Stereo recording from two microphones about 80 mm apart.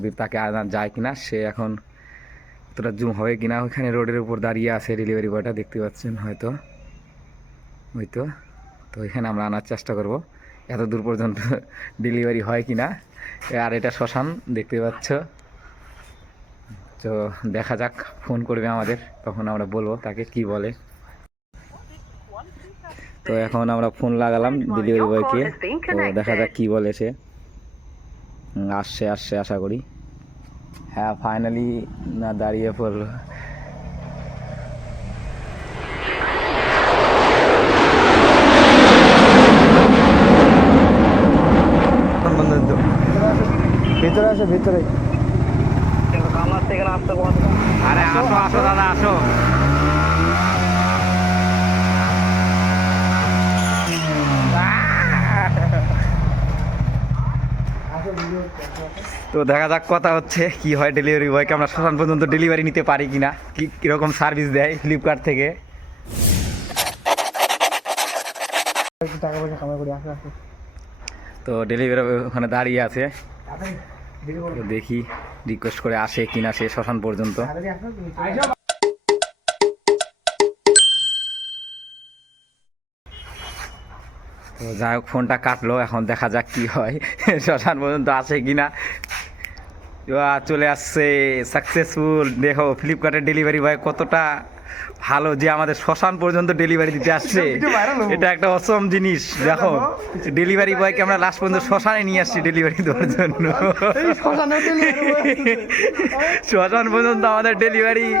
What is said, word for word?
তাকে আনা যায় কিনা, সে এখন তোরা জুম হবে কিনা। ওইখানে রোডের উপর দাঁড়িয়ে আছে ডেলিভারি বয়টা, দেখতে পাচ্ছেন হয়তো হয়তো তো এখানে আমরা আনার চেষ্টা করব এত দূর পর্যন্ত ডেলিভারি হয় কিনা। আর এটা শ্মশান দেখতে পাচ্ছ, তো দেখা যাক, ফোন করবে আমাদের, তখন আমরা বলবো তাকে কি বলে। তো এখন আমরা ফোন লাগালাম ডেলিভারি বয়কে, তো দেখা যাক কি বলে সে। আসছে আসছে আশা করি। হ্যাঁ ফাইনালি না দাঁড়িয়ে পড়লো। ভিতরে আসো ভিতরে, আরে আসো আসো দাদা আসো। তো দেখা যাক কথা হচ্ছে কি হয়। ডেলিভারি বয়কে আমরা শ্মশান পর্যন্ত ডেলিভারি নিতে পারি কিনা, কি কিরকম সার্ভিস দেয় ফ্লিপকার্ট থেকে। তো ডেলিভারি ওখানে দাঁড়িয়ে আছে, দেখি রিকোয়েস্ট করে আসে কিনা সে শ্মশান পর্যন্ত। তো যাই হোক ফোনটা কাটলো, এখন দেখা যাক কি হয়, শ্মশান পর্যন্ত আসে কিনা। চলে আসছে সাকসেসফুল। দেখো ফ্লিপকার্টের ডেলিভারি বয় কতটা ভালো যে আমাদের শ্মশান পর্যন্ত ডেলিভারি দিতে আসছে, এটা একটা অসম জিনিস। দেখো ডেলিভারি বয়কে আমরা লাস্ট পর্যন্ত শ্মশানে নিয়ে আসছি ডেলিভারি দেওয়ার জন্য, শ্মশান পর্যন্ত আমাদের ডেলিভারি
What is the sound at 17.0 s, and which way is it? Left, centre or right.
A man's voice, left.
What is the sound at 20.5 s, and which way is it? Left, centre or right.
Speech, centre.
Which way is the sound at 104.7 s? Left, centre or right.
Centre.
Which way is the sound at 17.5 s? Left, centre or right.
Centre.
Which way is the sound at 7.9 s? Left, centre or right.
Centre.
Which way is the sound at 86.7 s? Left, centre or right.
Centre.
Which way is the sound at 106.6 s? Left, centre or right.
Centre.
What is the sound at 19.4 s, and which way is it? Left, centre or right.
A man's voice, left.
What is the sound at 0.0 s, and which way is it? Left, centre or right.
A man's voice, left.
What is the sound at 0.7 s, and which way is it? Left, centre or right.
Speech, centre.